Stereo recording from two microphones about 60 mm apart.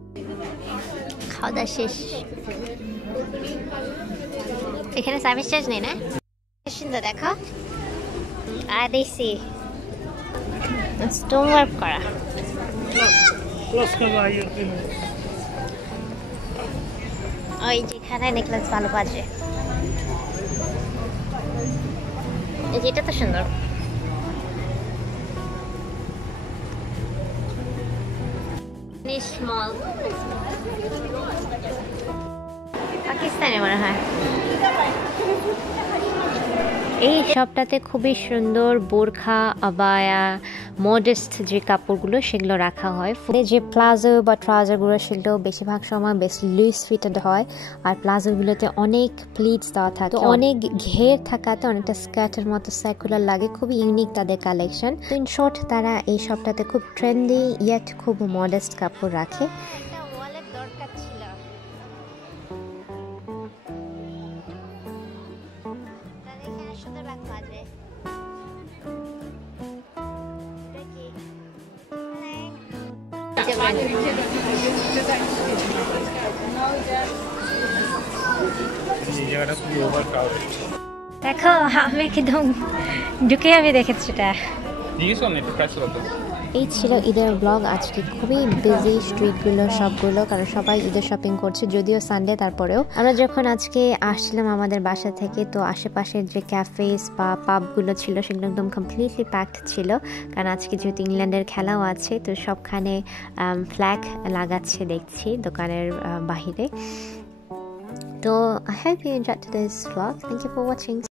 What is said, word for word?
খাওয়া শেষ। এখানে সার্ভিস চার্জ নেই না? সুন্দর দেখো, আর দেখছি স্টোন ওয়ার্ক করা। ওই যেখানে নেকলেস ভালো বাজে, এটা তো সুন্দর। মল পাকিস্তানে মনে হয়। এই শপটাতে খুবই সুন্দর বোরখা, আবায়া, মডেস্ট যে কাপড়গুলো সেগুলো রাখা হয়। যে প্লাজো বা ট্রাউজারগুলো সেগুলো বেশিরভাগ সময় বেশ লুজ ফিটেড হয়, আর প্লাজোগুলোতে অনেক প্লিটস দেওয়া থাকে, অনেক ঘের থাকাতে অনেকটা স্কার্টের মতো সার্কুলার লাগে। খুবই ইউনিক তাদের কালেকশন। ইন শর্ট, তারা এই শপটাতে খুব ট্রেন্ডি ইয়েট খুব মডেস্ট কাপড় রাখে। দেখো আমি একদম ঢুকে আমি দেখেছি এটা। এই ছিল ঈদের ব্লগ আজকে। খুবই বিজি স্ট্রিটগুলো সবগুলো, কারণ সবাই ঈদের শপিং করছে, যদিও সানডে। তারপরেও আমরা যখন আজকে আসছিলাম আমাদের বাসা থেকে, তো আশেপাশের যে ক্যাফেস বা পাবগুলো ছিল সেগুলো একদম কমপ্লিটলি প্যাকড ছিল, কারণ আজকে যেহেতু ইংল্যান্ডের খেলাও আছে, তো সবখানে ফ্ল্যাগ লাগাচ্ছে দেখছি দোকানের বাহিরে। তো I hope you enjoyed today's vlog. Thank you for watching.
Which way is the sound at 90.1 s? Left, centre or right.
Left.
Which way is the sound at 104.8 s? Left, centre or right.
Left.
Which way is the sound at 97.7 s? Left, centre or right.
Left.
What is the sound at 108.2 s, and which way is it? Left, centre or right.
Speech, left.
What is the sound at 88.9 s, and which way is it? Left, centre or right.
Speech, left.